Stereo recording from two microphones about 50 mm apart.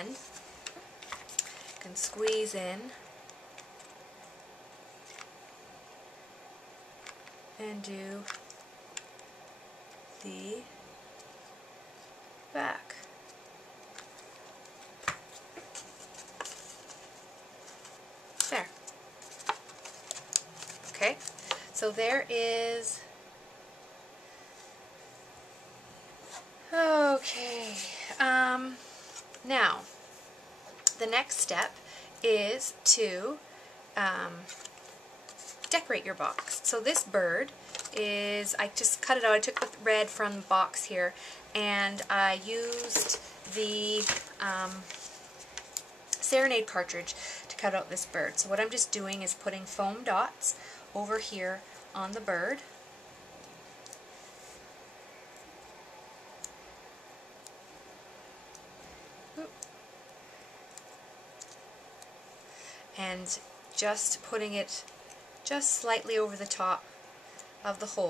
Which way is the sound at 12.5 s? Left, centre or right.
Centre.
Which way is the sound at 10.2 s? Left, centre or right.
Centre.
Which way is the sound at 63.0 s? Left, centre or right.
Centre.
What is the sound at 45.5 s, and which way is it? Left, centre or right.
A woman's voice, centre.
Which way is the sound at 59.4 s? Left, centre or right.
Centre.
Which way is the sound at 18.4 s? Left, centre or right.
Centre.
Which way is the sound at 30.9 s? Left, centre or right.
Centre.